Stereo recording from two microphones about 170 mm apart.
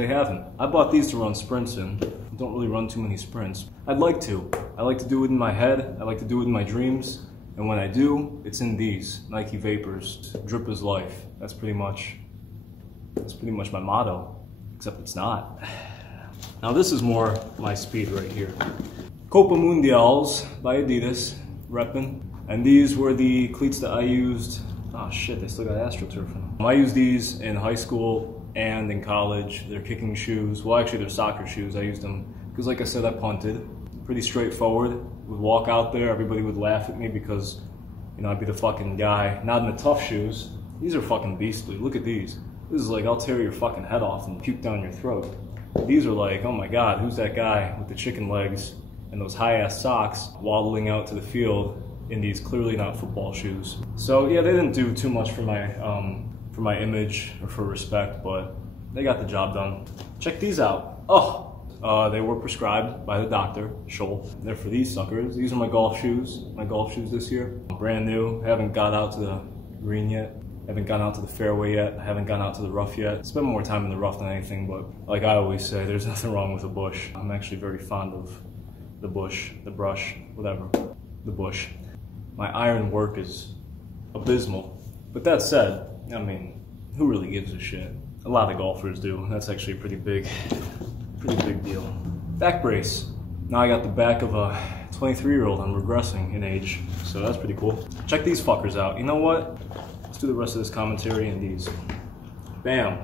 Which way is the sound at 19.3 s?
15° right (ahead or behind).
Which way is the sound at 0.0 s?
15° right (ahead or behind).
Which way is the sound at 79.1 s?
10° right (ahead or behind).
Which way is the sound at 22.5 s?
15° right (ahead or behind).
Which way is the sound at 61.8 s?
15° right (ahead or behind).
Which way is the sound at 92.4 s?
10° right (ahead or behind).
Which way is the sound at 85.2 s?
15° right (ahead or behind).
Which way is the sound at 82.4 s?
15° right (ahead or behind).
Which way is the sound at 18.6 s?
35° left (ahead or behind).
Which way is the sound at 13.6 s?
15° right (ahead or behind).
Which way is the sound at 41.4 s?
15° right (ahead or behind).